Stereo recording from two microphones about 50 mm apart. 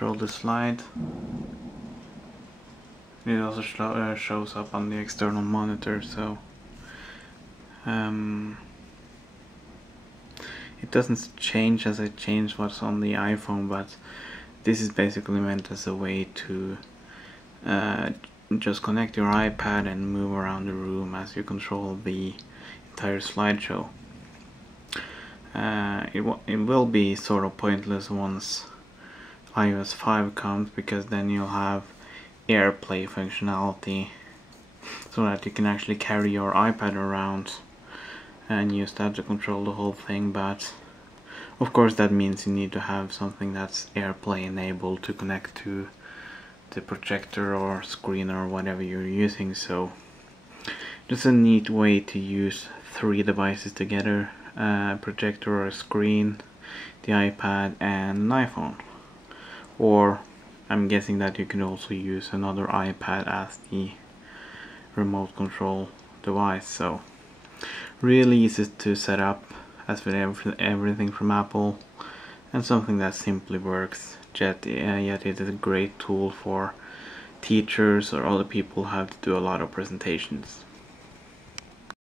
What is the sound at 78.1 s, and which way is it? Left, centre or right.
Speech, centre.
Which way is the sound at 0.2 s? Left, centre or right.
Centre.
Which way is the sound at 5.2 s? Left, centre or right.
Centre.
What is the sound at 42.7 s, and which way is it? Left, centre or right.
Speech, centre.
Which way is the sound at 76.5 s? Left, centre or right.
Centre.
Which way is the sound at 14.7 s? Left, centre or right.
Centre.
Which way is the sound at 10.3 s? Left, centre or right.
Centre.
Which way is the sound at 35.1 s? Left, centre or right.
Centre.